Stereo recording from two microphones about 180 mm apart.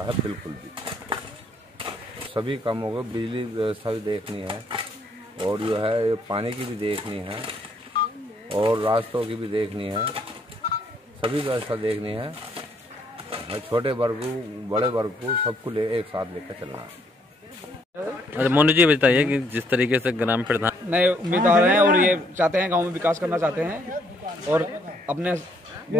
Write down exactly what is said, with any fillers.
है बिल्कुल भी। सभी कामों को बिजली व्यवस्था भी देखनी है और जो है पानी की भी देखनी है और रास्तों की भी देखनी है, सभी व्यवस्था देखनी है। छोटे वर्ग को बड़े वर्ग को सबको ले एक साथ लेकर चलना है। अच्छा मोनू जी बताइए कि जिस तरीके से ग्राम प्रधान नए उम्मीदवार हैं और ये चाहते हैं गांव में विकास करना चाहते हैं और अपने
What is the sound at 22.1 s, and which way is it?
A man's voice, 10° right (ahead or behind).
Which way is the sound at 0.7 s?
25° right (ahead or behind).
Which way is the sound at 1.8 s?
30° right (ahead or behind).